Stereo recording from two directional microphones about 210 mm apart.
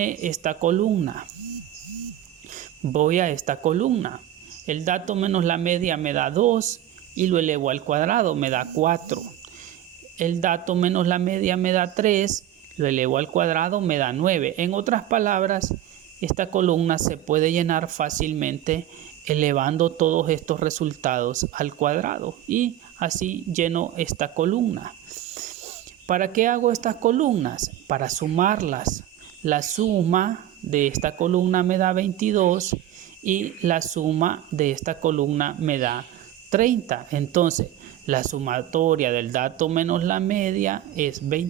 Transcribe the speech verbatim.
esta columna. Voy a esta columna. El dato menos la media me da dos y lo elevo al cuadrado, me da cuatro. El dato menos la media me da tres, lo elevo al cuadrado, me da nueve. En otras palabras, esta columna se puede llenar fácilmente elevando todos estos resultados al cuadrado. Y así lleno esta columna. ¿Para qué hago estas columnas? Para sumarlas. La suma de esta columna me da veintidós y la suma de esta columna me da treinta. Entonces, la sumatoria del dato menos la media es veintidós.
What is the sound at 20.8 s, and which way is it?
Speech, 35° right (ahead or behind).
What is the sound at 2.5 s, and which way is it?
Speech, 35° right (ahead or behind).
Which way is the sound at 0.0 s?
40° right (ahead or behind).